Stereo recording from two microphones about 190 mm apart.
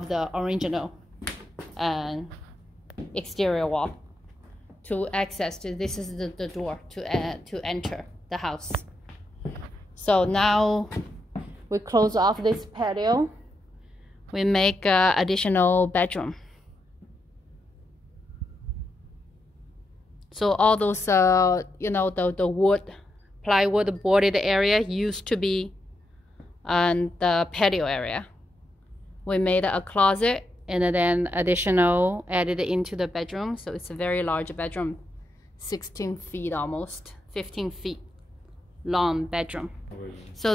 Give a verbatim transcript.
the original uh, exterior wall to access to this is the, the door to uh, to enter the house. So now we close off this patio. We make an additional bedroom. So all those uh, you know the the wood plywood boarded area used to be on the patio area. We made a closet and then additional added into the bedroom. So it's a very large bedroom, sixteen feet almost, fifteen feet long bedroom. So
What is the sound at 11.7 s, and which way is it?
Speech, 20° right (ahead or behind).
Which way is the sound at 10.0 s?
5° left (ahead or behind).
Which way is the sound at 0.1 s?
Centre (ahead or behind).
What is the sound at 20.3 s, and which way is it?
A woman's voice, centre (ahead or behind).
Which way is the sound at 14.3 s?
Centre (ahead or behind).